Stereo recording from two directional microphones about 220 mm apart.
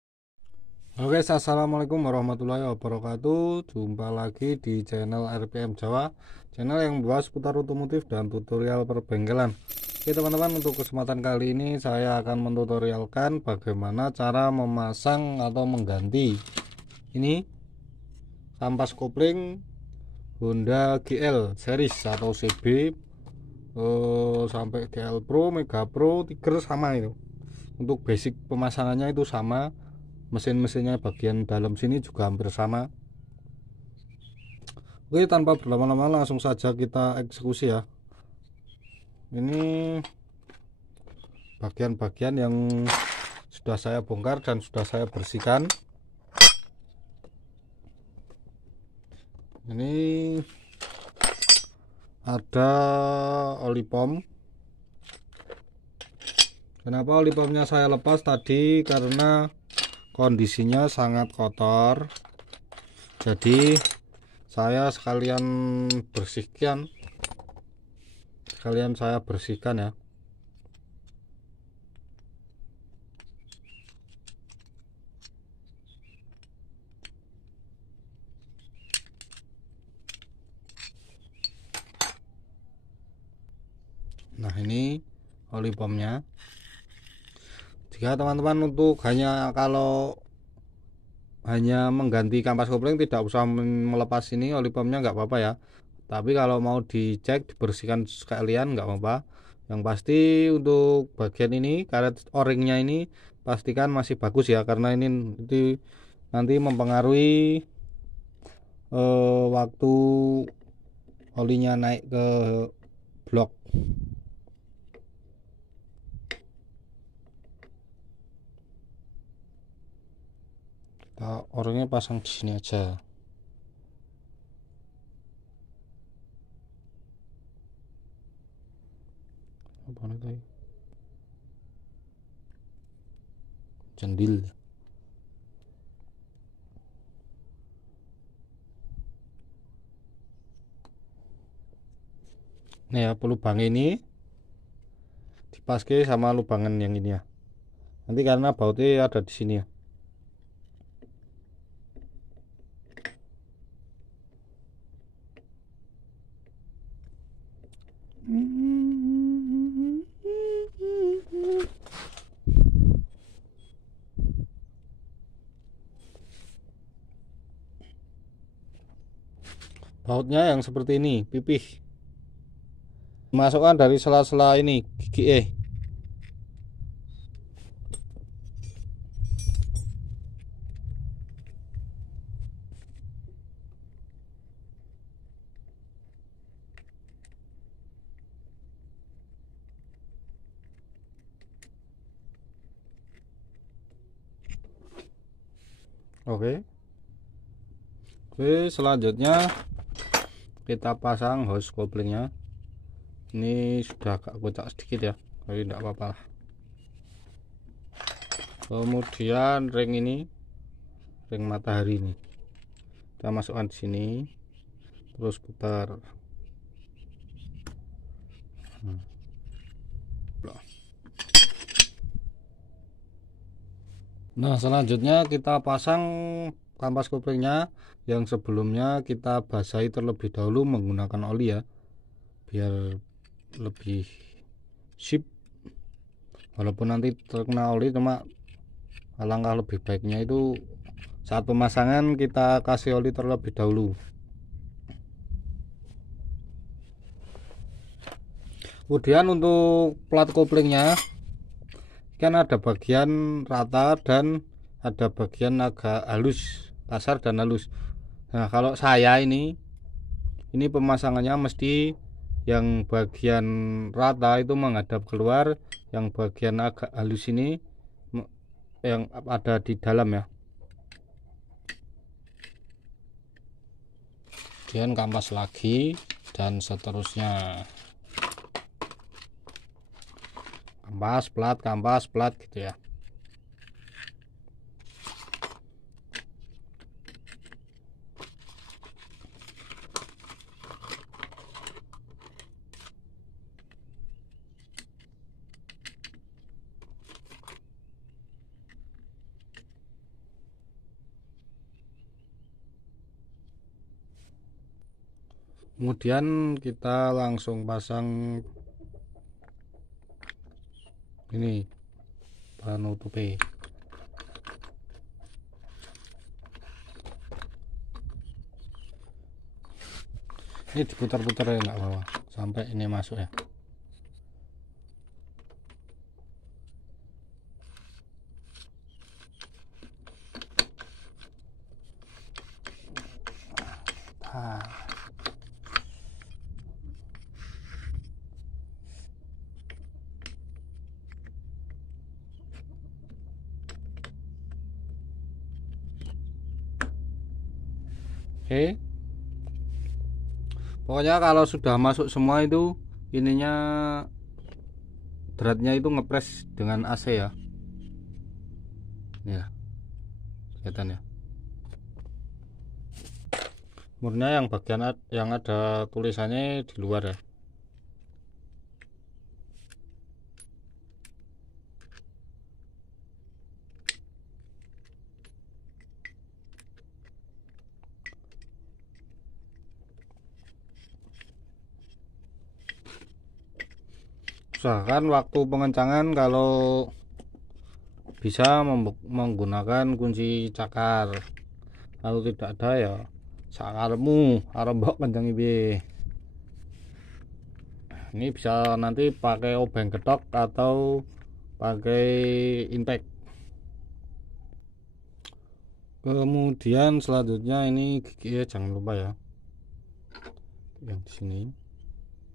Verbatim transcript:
Oke guys, assalamualaikum warahmatullahi wabarakatuh. Jumpa lagi di channel R P M Jawa, channel yang membahas seputar otomotif dan tutorial perbengkelan. Oke teman-teman, untuk kesempatan kali ini saya akan mentutorialkan bagaimana cara memasang atau mengganti ini kampas kopling Honda G L series atau C B eh, sampai G L Pro, Mega Pro, Tiger sama itu. Untuk basic pemasangannya itu sama. Mesin-mesinnya bagian dalam sini juga hampir sama. Oke, tanpa berlama-lama langsung saja kita eksekusi ya. Ini bagian-bagian yang sudah saya bongkar dan sudah saya bersihkan. Ini ada oli pom. Kenapa oli pomnya saya lepas tadi? Karena kondisinya sangat kotor, jadi saya sekalian bersihkan sekalian saya bersihkan ya. Nah, ini oli pomnya. Jika teman-teman untuk hanya kalau hanya mengganti kampas kopling tidak usah melepas ini oli pomnya, nggak apa-apa ya. Tapi kalau mau dicek dibersihkan sekalian nggak apa-apa. Yang pasti untuk bagian ini karet o-ringnya ini pastikan masih bagus ya, karena ini nanti, nanti mempengaruhi eh, waktu olinya naik ke blok. Nah, orangnya pasang di sini aja. Apa nih? Cendil. Nih ya, lubang ini dipaske sama lubangan yang ini ya. Nanti karena bautnya ada di sini ya. Bautnya yang seperti ini, pipih. Masukkan dari sela-sela ini, gigi E. Oke. Oke, selanjutnya kita pasang hose koplingnya. Ini sudah agak kocak sedikit ya, tapi tidak apa-apa. Kemudian ring ini, ring matahari ini kita masukkan di sini, terus putar. Hmm. Nah, selanjutnya kita pasang kampas kupingnya. Yang sebelumnya kita basahi terlebih dahulu menggunakan oli ya, biar lebih sip. Walaupun nanti terkena oli, cuma alangkah lebih baiknya itu saat pemasangan kita kasih oli terlebih dahulu. Kemudian untuk plat koplingnya kan ada bagian rata dan ada bagian agak halus, kasar dan halus. Nah, kalau saya ini ini pemasangannya mesti yang bagian rata itu menghadap keluar, yang bagian agak halus ini yang ada di dalam ya. Kemudian kampas lagi dan seterusnya. Kampas, plat, kampas, plat gitu ya. Kemudian kita langsung pasang ini penutup. Ini diputar-putar ya, nggak apa-apa sampai ini masuk ya. Nah. Oke, pokoknya kalau sudah masuk semua itu ininya dratnya itu ngepres dengan A C ya. Ya, kelihatan ya. Murnya yang bagian yang ada tulisannya di luar ya. Usahakan waktu pengencangan kalau bisa menggunakan kunci cakar. Kalau tidak ada ya sakarmu arep mbok kencengi piye. Ini bisa nanti pakai obeng getok atau pakai impact. Kemudian selanjutnya ini gigi jangan lupa ya, yang di sini.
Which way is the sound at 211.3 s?
5° left (ahead or behind).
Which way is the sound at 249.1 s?
5° left (ahead or behind).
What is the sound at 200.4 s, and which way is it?
Speech, 5° left (ahead or behind).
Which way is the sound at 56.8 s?
50° right (ahead or behind).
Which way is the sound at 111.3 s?
25° right (ahead or behind).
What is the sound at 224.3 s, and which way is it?
A man's voice, 25° left (ahead or behind).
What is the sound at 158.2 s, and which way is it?
Whale vocalization, 35° right (ahead or behind).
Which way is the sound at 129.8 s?
5° right (ahead or behind).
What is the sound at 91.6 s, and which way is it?
Speech, centre (ahead or behind).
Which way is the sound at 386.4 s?
15° left (ahead or behind).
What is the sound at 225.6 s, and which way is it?
Speech, 5° right (ahead or behind).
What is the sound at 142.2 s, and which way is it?
Speech, 5° left (ahead or behind).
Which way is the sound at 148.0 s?
10° right (ahead or behind).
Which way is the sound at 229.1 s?
Centre (ahead or behind).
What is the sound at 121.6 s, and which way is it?
Speech, 15° left (ahead or behind).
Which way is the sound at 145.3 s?
Centre (ahead or behind).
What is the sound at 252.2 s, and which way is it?
Speech, 5° right (ahead or behind).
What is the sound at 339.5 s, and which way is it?
Mechanisms, 5° right (ahead or behind).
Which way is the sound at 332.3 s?
10° right (ahead or behind).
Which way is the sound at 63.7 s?
30° right (ahead or behind).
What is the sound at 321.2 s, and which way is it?
Speech, 10° right (ahead or behind).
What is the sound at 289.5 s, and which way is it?
Tearing, 15° left (ahead or behind).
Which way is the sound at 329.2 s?
10° right (ahead or behind).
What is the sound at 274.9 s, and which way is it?
Speech, 30° left (ahead or behind).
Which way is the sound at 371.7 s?
5° right (ahead or behind).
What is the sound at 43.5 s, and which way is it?
Speech, 5° right (ahead or behind).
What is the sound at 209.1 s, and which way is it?
Speech, centre (ahead or behind).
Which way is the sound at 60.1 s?
50° right (ahead or behind).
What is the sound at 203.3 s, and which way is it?
Speech, 5° left (ahead or behind).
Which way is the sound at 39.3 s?
15° right (ahead or behind).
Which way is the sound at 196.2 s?
10° left (ahead or behind).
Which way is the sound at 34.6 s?
20° right (ahead or behind).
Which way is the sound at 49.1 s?
Centre (ahead or behind).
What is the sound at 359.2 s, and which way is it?
Speech, 5° left (ahead or behind).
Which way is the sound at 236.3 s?
5° right (ahead or behind).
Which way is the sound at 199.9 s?
25° right (ahead or behind).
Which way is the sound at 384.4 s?
5° right (ahead or behind).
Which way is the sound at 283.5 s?
10° right (ahead or behind).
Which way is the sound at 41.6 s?
5° right (ahead or behind).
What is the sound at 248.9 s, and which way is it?
Speech, 10° right (ahead or behind).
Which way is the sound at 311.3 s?
Centre (ahead or behind).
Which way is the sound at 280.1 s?
15° left (ahead or behind).